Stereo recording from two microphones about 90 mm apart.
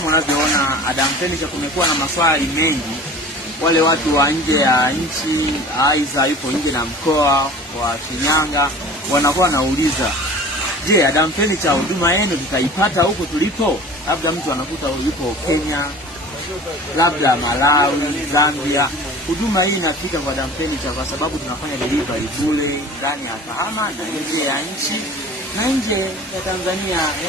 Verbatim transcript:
Unavyoona Adam Furniture kumekuwa na maswali mengi, wale watu wa nje ya nchi, aidha yupo nje na mkoa wa Shinyanga, wanakuwa wanauliza, je, Adam Furniture huduma yenu tutaipata huko tulipo? Labda mtu anakuta yupo Kenya, labda Malawi, Zambia. Huduma hii inafika kwa Adam Furniture kwa sababu tunafanya delivery bure ndani ya Kahama na nje ya nchi na nje ya Tanzania.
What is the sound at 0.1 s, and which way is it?
Speech, 35° left (ahead or behind).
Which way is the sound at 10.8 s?
35° left (ahead or behind).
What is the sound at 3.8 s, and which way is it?
Speech, 40° left (ahead or behind).